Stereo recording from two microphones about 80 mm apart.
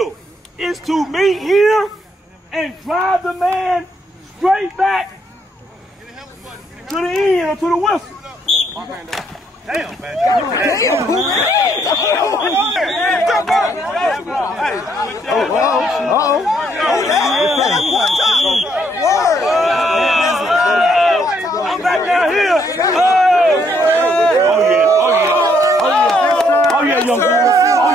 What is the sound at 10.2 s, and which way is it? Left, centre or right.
Speech, left.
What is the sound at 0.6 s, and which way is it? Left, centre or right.
Speech, centre.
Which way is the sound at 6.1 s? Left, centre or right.
Centre.